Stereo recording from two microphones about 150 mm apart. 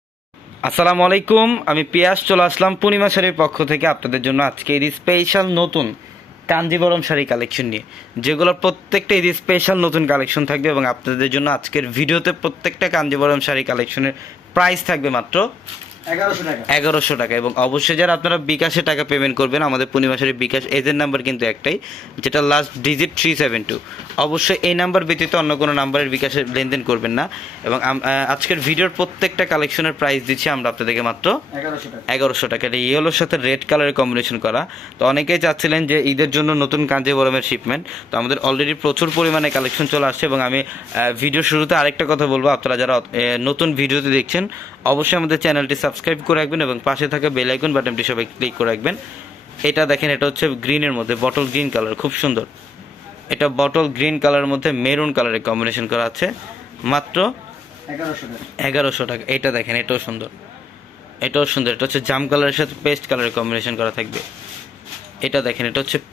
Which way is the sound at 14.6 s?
Centre (ahead or behind).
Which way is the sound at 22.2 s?
5° left (ahead or behind).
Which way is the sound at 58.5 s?
Centre (ahead or behind).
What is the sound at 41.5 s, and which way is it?
A man's voice, centre (ahead or behind).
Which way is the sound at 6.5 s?
15° right (ahead or behind).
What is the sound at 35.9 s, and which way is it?
A man's voice, 20° right (ahead or behind).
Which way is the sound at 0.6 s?
10° right (ahead or behind).